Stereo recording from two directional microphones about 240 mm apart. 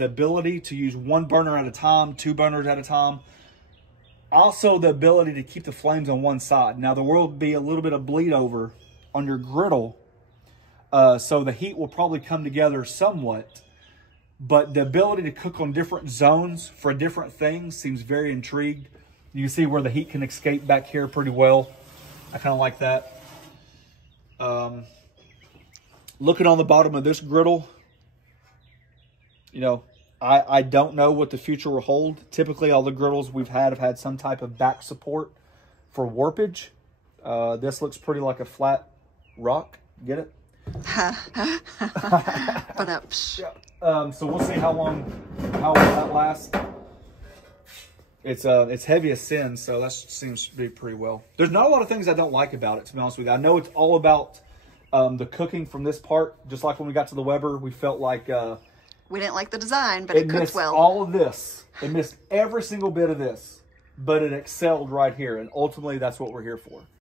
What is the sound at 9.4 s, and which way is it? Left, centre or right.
Speech, right.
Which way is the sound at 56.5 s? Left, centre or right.
Centre.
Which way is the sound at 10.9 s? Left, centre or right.
Right.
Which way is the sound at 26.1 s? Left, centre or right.
Right.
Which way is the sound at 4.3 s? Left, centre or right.
Right.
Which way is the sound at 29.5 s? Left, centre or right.
Right.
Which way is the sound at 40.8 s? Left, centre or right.
Centre.